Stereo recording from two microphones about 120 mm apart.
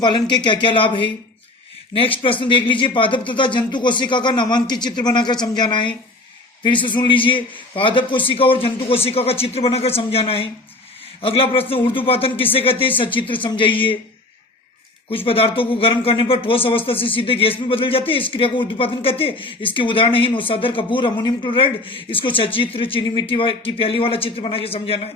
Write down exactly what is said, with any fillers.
पालन के क्या क्या लाभ है। नेक्स्ट प्रश्न देख लीजिए, पादप तथा जंतु कोशिका का नामांकित चित्र बनाकर समझाना है। फिर से सुन लीजिए, पादप कोशिका और जंतु कोशिका का चित्र बनाकर समझाना है। अगला प्रश्न, ऊर्ध्वपातन किसे कहते हैं, सचित्र समझाइए। कुछ पदार्थों को गर्म करने पर ठोस अवस्था से सीधे गैस में बदल जाते हैं, इस क्रिया को ऊर्ध्वपातन कहते हैं। इसके उदाहरण है नौशादर कपूर, अमोनियम क्लोराइड। इसको सचित्र, चीनी मिट्टी की प्याली वाला चित्र बना के समझाना है।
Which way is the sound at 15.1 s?
50° left (ahead or behind).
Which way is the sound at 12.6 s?
50° left (ahead or behind).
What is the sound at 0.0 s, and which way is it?
A man's voice, 35° left (ahead or behind).